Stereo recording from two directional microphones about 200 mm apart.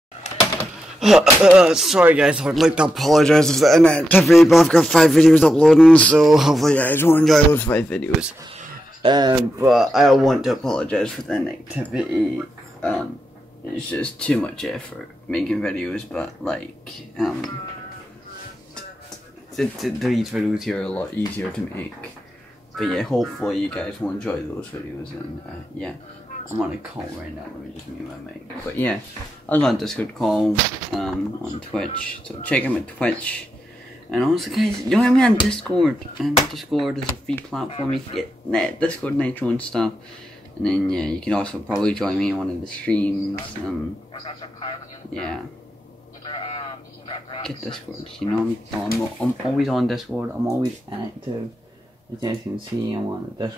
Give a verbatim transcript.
Uh, uh, sorry guys, I'd like to apologise if the inactivity, but I've got five videos uploading, so hopefully you guys will enjoy those five videos. Uh, but I want to apologise for the inactivity. Um, it's just too much effort making videos, but like, um, th th these videos here are a lot easier to make. But yeah, hopefully you guys will enjoy those videos, and uh, yeah. I'm on a call right now, let me just mute my mic. But yeah, I was on a Discord call um, on Twitch, so check out my Twitch. And also guys, join me on Discord. And Discord is a free platform, you can get net, Discord Nitro and stuff. And then yeah, you can also probably join me on one of the streams. Um, yeah. Get Discord, you know, I'm, I'm, I'm always on Discord, I'm always active. As you guys can see, I'm on the Discord.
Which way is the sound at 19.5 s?
Centre (ahead or behind).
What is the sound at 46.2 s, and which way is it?
Speech, 20° left (ahead or behind).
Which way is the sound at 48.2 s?
5° left (ahead or behind).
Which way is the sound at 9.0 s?
20° right (ahead or behind).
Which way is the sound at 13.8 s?
5° left (ahead or behind).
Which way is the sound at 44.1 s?
20° left (ahead or behind).